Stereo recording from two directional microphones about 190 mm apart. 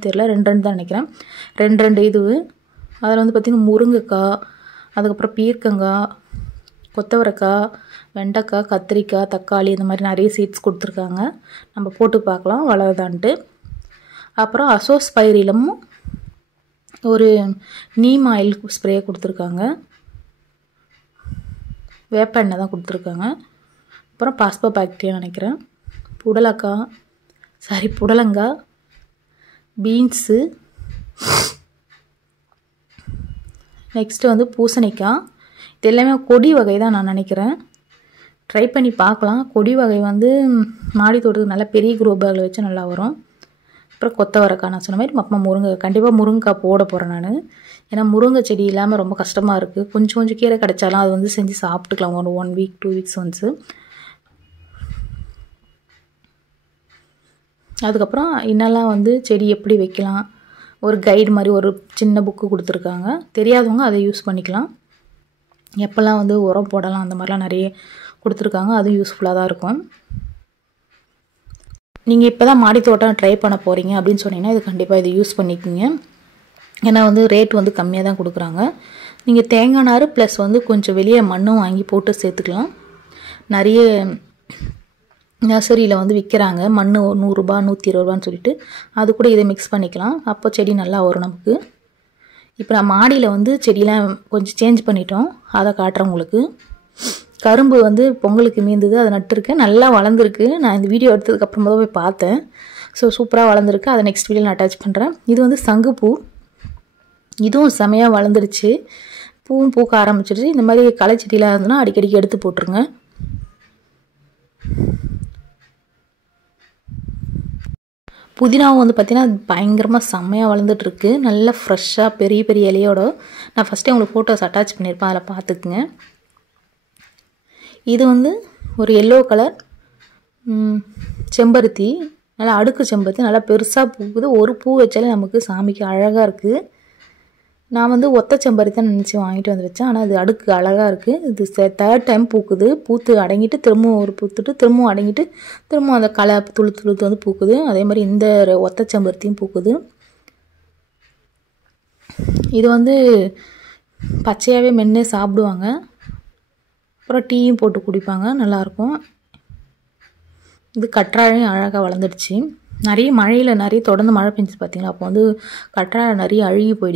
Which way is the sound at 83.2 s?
30° right (ahead or behind).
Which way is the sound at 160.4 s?
20° right (ahead or behind).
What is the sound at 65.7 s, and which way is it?
Speech, 25° right (ahead or behind).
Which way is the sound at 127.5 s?
25° right (ahead or behind).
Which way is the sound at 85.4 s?
30° right (ahead or behind).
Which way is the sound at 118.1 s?
25° right (ahead or behind).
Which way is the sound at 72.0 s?
30° right (ahead or behind).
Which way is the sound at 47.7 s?
25° right (ahead or behind).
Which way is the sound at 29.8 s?
25° right (ahead or behind).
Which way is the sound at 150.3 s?
20° right (ahead or behind).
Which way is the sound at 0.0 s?
30° right (ahead or behind).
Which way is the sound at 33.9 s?
25° right (ahead or behind).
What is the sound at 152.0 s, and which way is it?
Speech, 25° right (ahead or behind).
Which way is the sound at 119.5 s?
25° right (ahead or behind).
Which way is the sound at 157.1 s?
25° right (ahead or behind).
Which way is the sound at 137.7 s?
20° right (ahead or behind).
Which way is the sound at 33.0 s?
20° right (ahead or behind).